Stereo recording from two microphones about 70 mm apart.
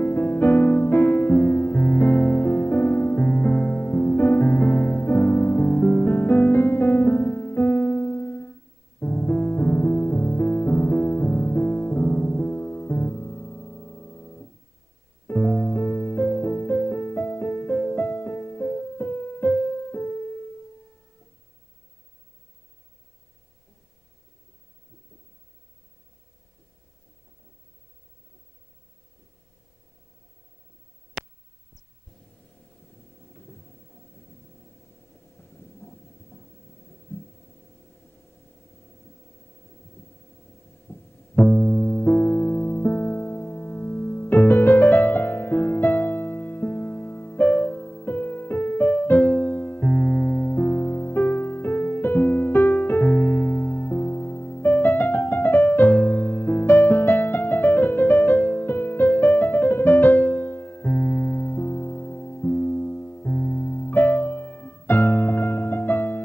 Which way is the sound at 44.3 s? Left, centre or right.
Left.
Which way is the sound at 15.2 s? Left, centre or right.
Left.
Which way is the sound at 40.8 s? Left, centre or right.
Left.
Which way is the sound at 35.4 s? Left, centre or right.
Left.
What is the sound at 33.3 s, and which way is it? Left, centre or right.
Thunder, left.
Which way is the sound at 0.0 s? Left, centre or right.
Left.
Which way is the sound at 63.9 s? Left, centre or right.
Left.